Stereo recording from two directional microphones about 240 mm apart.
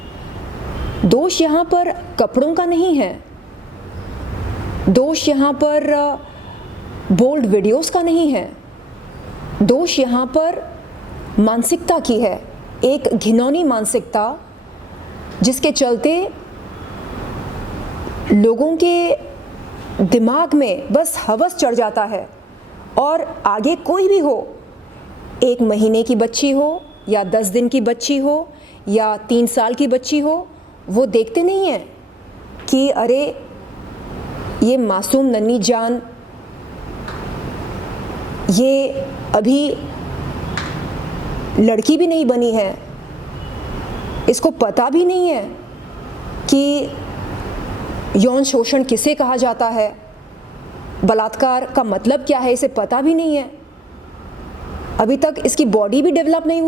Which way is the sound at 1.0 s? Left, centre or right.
Left.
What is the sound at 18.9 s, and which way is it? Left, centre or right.
Vehicle, centre.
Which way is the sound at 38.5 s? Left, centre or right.
Centre.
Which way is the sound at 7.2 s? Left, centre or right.
Centre.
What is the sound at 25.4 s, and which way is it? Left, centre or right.
A woman's voice, centre.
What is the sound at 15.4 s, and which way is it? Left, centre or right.
A woman's voice, centre.